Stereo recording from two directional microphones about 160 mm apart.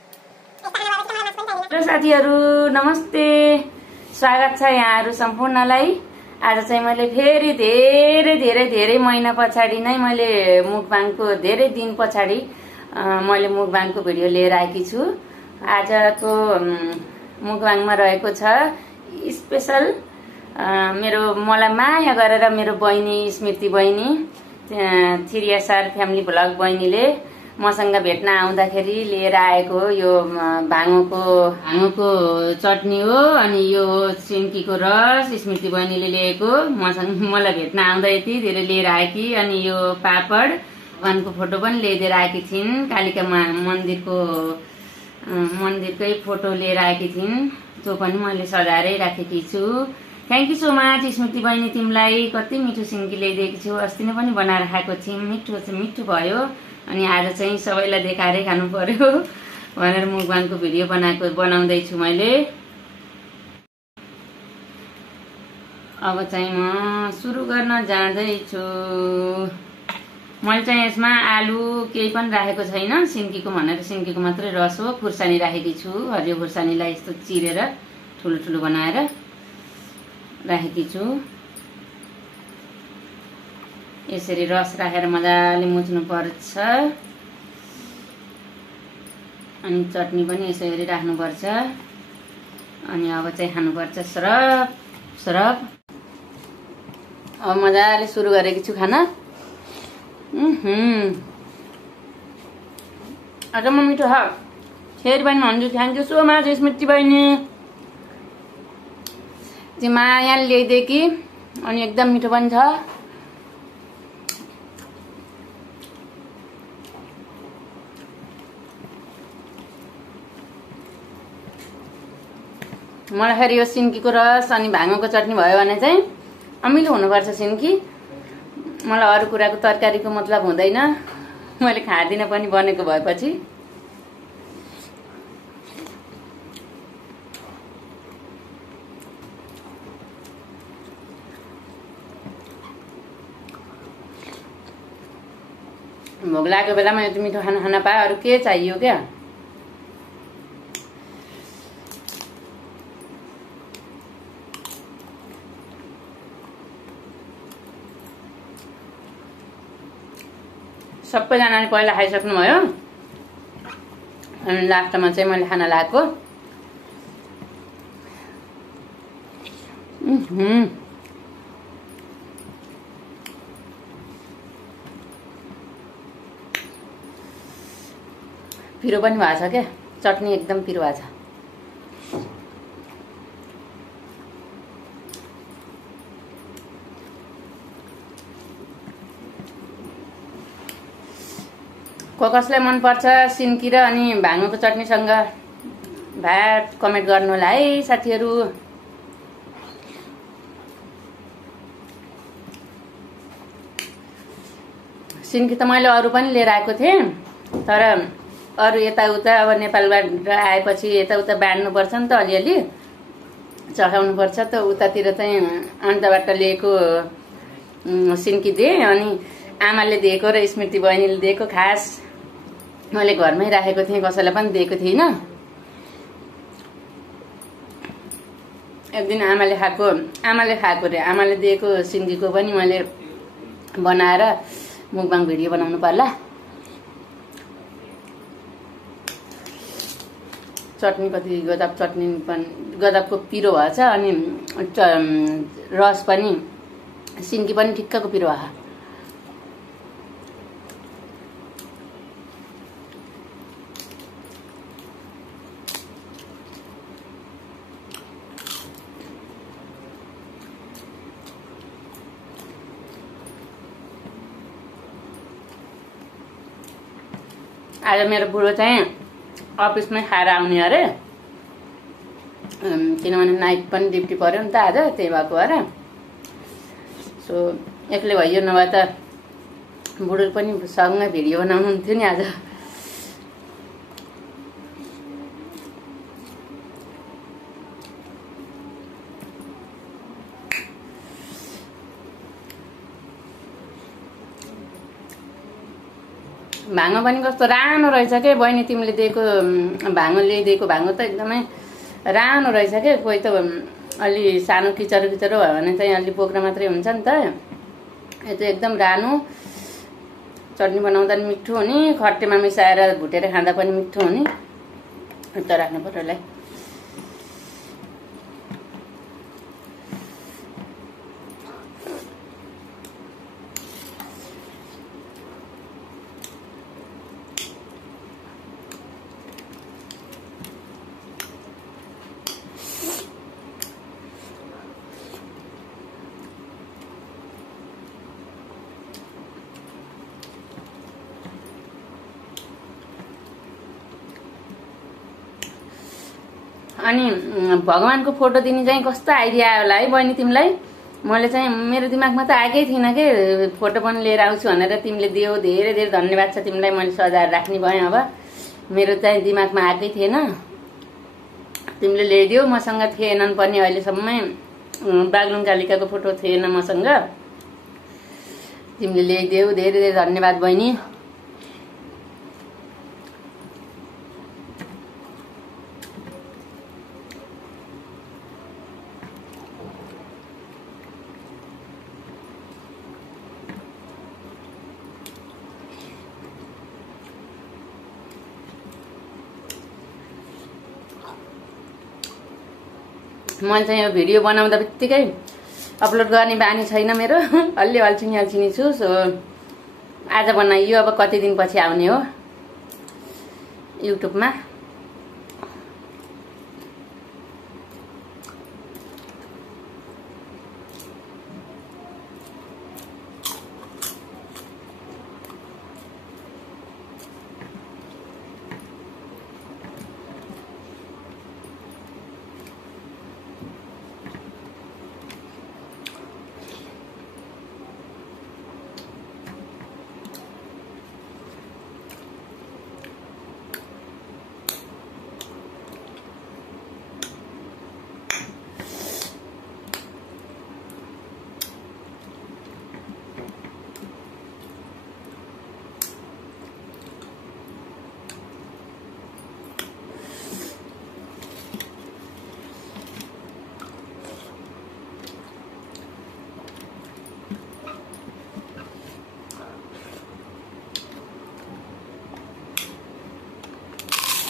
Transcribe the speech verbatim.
साथीहरु नमस्ते, स्वागत छ यहाँहरु सम्पूर्णलाई। आज चाहिँ मैले फेरि धेरै धेरै धेरै महिना पछाडि नै मैले मुखबाङको धेरै दिन पछाडि मैले मुखबाङको भिडियो लिएर आएकी छु। आजको मुखबाङमा रहेको छ स्पेशल मेरो मलाई माया गरेर मेरो बहिनी स्मृति बहिनी चिरियासार फ्यामिली भ्लग बहिनीले मसँग भेट्न आउँदाखेरि लिएर आएको यो भाङोको भाङोको चटनी हो। अनि यो सिन्कीको रस स्मृति बहिनीले ल्याएको मसँग मलाई भेट्न आउँदा यति धेरै लिएर आएकी। अनि यो पापड भगवानको फोटो पनि ल्याइदिएर आएकी थिइन्, कालिका मन्दिरको मन्दिरकै फोटो लिएर आएकी थिइन्, त्यो पनि मैले सजाएरै राखेकी छु। थ्याङ्क यू सो मच स्मृति बहिनी, तिमीलाई कति मिठो सिन्की ल्याइदिएकी छु। अस्ति नै पनि बनाएर खाएको थियौँ, मिठो मिठो भयो। अनि आज चाहिँ सबैलाई देखाएरै खानु पर्यो भनेर मुखबाङको भिडियो बनाएको बनाउँदैछु मैले। अब चाहिँ म सुरु गर्न जाँदैछु। मैले चाहिँ यसमा आलु केही पनि राखेको छैन, सिन्कीको भनेर सिन्कीको मात्रै रस हो। खुर्सानी राखेकी छु, हरियो खुर्सानीलाई यस्तो चिरेर ठुलो ठुलो बनाएर राखेकी छु। यसरी रस राखेर मजाले मुछ्नु पर्छ। अनि चटनी पनि यसरी राख्नु पर्छ। अनि अब चाहिँ खानु पर्छ सरप सरप। अब मजाले सुरु गरेकी छु खाना। अझम्म मिठो छ। फेरि पनि भन्छु थ्याङ्क यू सो मच स्मृति बहिनी, त्यो मायाले ल्याइदिएकी। अनि एकदम मिठो पनि छ। मलाई फेरि यो सिन्कीको रस अनि भाङोको चटनी भयो भने चाहिँ अमिलो हुनुपर्छ सिन्की। मलाई अरू कुराको तरकारीको मतलब हुँदैन, मैले खाँदिनँ पनि बनेको भएपछि। भोग लागेको बेलामा यति मिठो खाना खान पाए अरू के चाहियो क्या। सबैजनाले पहिला खाइसक्नु भयो, अनि लास्टमा चाहिँ मैले खाना लगाएको। पिरो पनि भएको छ क्या, चटनी एकदम पिरो भएको छ। को कसलाई मन पर्छ सिन्की र अनि भाङोको चटनीसँग भात कमेन्ट गर्नु होला है साथीहरु। सिन्की त मैले अरू पनि लिएर आएको थिएँ, तर अरू यताउता अब नेपालबाट आएपछि यताउता बाँड्नु पर्छ नि त, अलिअलि चढाउनु पर्छ त। उतातिर चाहिँ अन्तबाट लिएको सिन्की दिएँ, अनि आमाले दिएको र स्मृति बहिनीले दिएको खास मैले घरमै राखेको थिएँ, कसैलाई पनि दिएको थिइनँ। एक दिन आमाले खाएको आमाले खाएको रे आमाले दिएको सिन्कीको पनि मैले बनाएर मुखबाङ भिडियो बनाउनु पर्ला। चटनी कति गजब चटनी पनि गजबको पिरो भएछ। अनि रस पनि सिन्की पनि ठिक्कको पिरो भयो। आज मेरो बुढो चाहिँ अफिसमै खाएर आउने अरे, किनभने नाइट पनि ड्युटी पर्यो नि त आज, त्यही भएको अरे। सो एक्लै भइयो, नभए त बुढो पनि सँगै भिडियो बनाउनु हुन्थ्यो नि आज। भाङो पनि कस्तो रानो रहेछ के बहिनी, तिमीले दिएको भाङो ल्याइदिएको भाङो त एकदमै रानो रहेछ के। कोही त अलि सानो किचरो किचरो भयो भने चाहिँ अलि बोक्रा मात्रै हुन्छ नि त, यो त एकदम रानो। चटनी बनाउँदा पनि मिठो हुने, खट्टीमा मिसाएर भुटेर खाँदा पनि मिठो हुने। यता राख्नु पर्यो होला। अनि भगवानको फोटो दिने चाहिँ कस्तो आइडिया आयो होला है बहिनी तिमीलाई? मैले चाहिँ मेरो दिमागमा त आएकै थिएन के फोटो पनि लिएर आउँछु भनेर, तिमीले दियो, धेरै धेरै धन्यवाद छ तिमीलाई। मैले सजाएर राख्ने भएँ, अब मेरो चाहिँ दिमागमा आएकै थिएन, तिमीले ल्याइदियो। मसँग थिएनन् पनि अहिलेसम्मै, बागलुङ कालिकाको फोटो थिएन मसँग, तिमीले ल्याइदियो, धेरै धेरै धन्यवाद बहिनी। मैले चाहिँ यो भिडियो बनाउँदा बित्तिकै अपलोड गर्ने बानी छैन मेरो, अलि अल्छिनी अल्छिनी छु। सो आज बनाइयो, अब कति दिनपछि आउने हो युट्युबमा।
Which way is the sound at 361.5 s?
5° right (ahead or behind).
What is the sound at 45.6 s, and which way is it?
A woman's voice, 10° left (ahead or behind).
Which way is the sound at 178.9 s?
Centre (ahead or behind).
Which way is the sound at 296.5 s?
5° right (ahead or behind).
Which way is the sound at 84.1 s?
Centre (ahead or behind).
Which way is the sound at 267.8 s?
Centre (ahead or behind).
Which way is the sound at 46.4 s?
15° left (ahead or behind).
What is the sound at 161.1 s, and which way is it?
A woman's voice, 5° right (ahead or behind).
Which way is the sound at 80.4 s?
5° right (ahead or behind).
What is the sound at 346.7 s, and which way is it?
A woman's voice, 10° right (ahead or behind).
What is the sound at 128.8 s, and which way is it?
A woman's voice, centre (ahead or behind).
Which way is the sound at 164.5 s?
5° right (ahead or behind).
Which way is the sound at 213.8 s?
Centre (ahead or behind).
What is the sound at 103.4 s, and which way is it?
A woman's voice, centre (ahead or behind).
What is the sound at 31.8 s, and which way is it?
A woman's voice, 25° left (ahead or behind).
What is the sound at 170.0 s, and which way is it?
Speech, 10° left (ahead or behind).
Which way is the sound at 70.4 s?
10° left (ahead or behind).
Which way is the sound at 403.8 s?
5° right (ahead or behind).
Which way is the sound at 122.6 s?
Centre (ahead or behind).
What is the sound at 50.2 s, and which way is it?
Speech, 10° left (ahead or behind).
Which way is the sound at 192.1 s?
5° right (ahead or behind).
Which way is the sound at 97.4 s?
5° right (ahead or behind).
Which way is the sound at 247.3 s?
Centre (ahead or behind).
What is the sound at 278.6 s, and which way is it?
Speech, centre (ahead or behind).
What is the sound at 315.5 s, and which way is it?
Speech, centre (ahead or behind).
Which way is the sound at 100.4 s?
Centre (ahead or behind).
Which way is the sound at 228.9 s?
Centre (ahead or behind).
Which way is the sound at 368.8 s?
5° right (ahead or behind).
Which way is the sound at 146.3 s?
Centre (ahead or behind).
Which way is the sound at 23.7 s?
10° left (ahead or behind).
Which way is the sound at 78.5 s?
Centre (ahead or behind).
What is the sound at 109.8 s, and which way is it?
A woman's voice, centre (ahead or behind).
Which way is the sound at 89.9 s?
Centre (ahead or behind).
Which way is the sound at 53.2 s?
10° left (ahead or behind).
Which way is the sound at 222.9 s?
5° right (ahead or behind).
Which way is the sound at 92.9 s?
Centre (ahead or behind).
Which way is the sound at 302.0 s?
5° right (ahead or behind).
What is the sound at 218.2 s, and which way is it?
A woman's voice, centre (ahead or behind).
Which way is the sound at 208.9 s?
5° right (ahead or behind).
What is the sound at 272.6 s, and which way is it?
A woman's voice, 5° right (ahead or behind).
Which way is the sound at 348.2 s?
Centre (ahead or behind).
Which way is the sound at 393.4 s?
5° right (ahead or behind).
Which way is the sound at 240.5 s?
Centre (ahead or behind).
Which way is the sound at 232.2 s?
5° right (ahead or behind).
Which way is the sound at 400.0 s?
5° right (ahead or behind).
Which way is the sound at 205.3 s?
5° right (ahead or behind).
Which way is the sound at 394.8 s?
Centre (ahead or behind).